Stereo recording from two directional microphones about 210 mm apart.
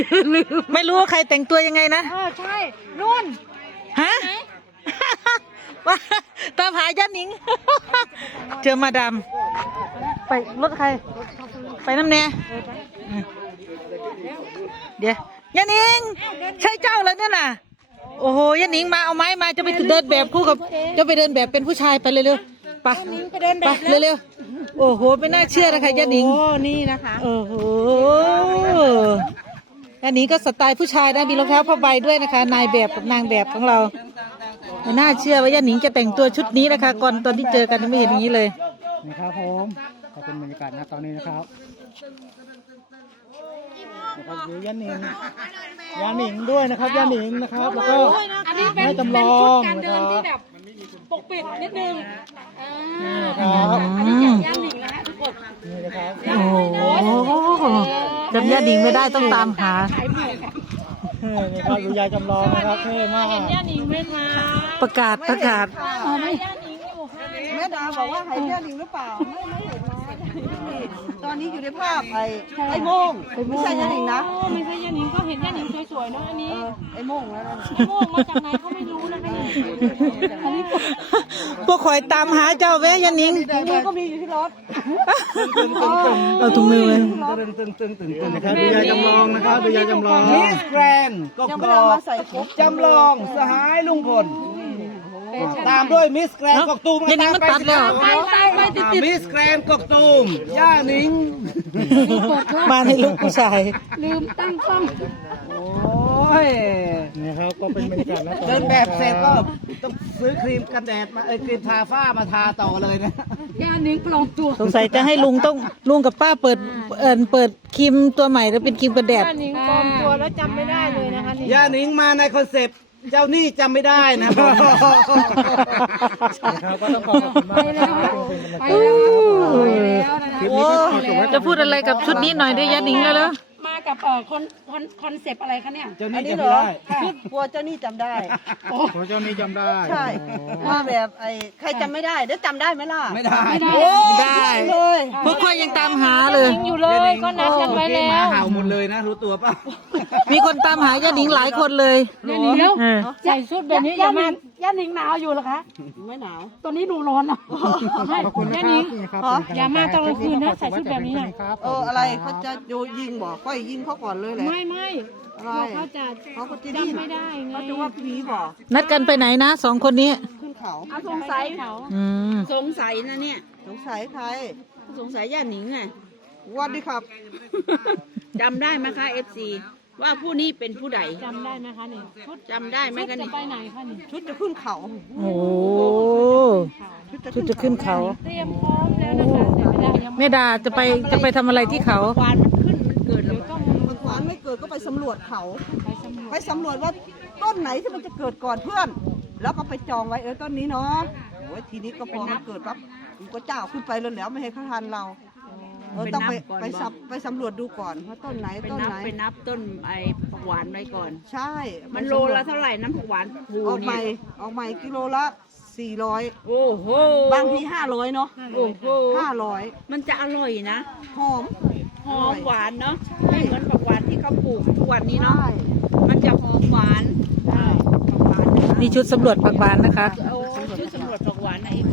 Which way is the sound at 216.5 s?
50° left (ahead or behind).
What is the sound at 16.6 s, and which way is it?
A man's voice, 5° left (ahead or behind).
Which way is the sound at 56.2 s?
45° right (ahead or behind).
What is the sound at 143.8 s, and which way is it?
A man's voice, 35° right (ahead or behind).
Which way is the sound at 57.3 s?
15° right (ahead or behind).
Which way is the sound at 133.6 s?
30° right (ahead or behind).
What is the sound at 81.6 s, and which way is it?
Speech, 15° right (ahead or behind).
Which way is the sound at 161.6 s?
Centre (ahead or behind).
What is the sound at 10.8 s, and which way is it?
A man's voice, 5° left (ahead or behind).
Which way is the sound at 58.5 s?
15° right (ahead or behind).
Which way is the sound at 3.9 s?
10° right (ahead or behind).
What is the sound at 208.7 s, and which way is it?
Speech, 45° left (ahead or behind).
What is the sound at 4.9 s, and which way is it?
Snicker, 10° right (ahead or behind).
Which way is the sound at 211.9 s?
45° left (ahead or behind).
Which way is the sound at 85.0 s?
20° right (ahead or behind).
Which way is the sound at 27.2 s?
30° right (ahead or behind).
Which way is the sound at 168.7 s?
10° right (ahead or behind).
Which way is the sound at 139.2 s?
50° left (ahead or behind).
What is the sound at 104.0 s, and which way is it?
A woman's voice, 45° right (ahead or behind).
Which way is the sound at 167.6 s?
5° left (ahead or behind).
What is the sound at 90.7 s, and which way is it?
A man's voice, 35° left (ahead or behind).